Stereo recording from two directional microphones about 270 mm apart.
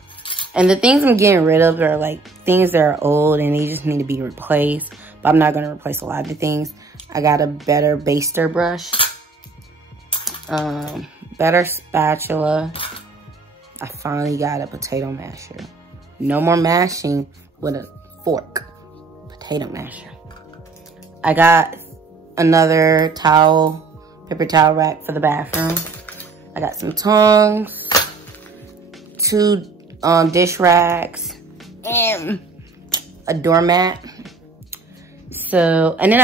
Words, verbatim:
And the things I'm getting rid of are like things that are old and they just need to be replaced. But I'm not going to replace a lot of the things. I got a better baster brush. Um, better spatula. I finally got a potato masher. No more mashing with a fork. Potato masher. I got another towel, paper towel rack for the bathroom. I got some tongs, two um, dish racks, and a doormat. So, and then I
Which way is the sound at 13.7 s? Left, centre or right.
Centre.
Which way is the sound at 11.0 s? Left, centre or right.
Centre.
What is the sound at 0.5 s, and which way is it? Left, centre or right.
Speech, centre.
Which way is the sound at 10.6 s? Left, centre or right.
Centre.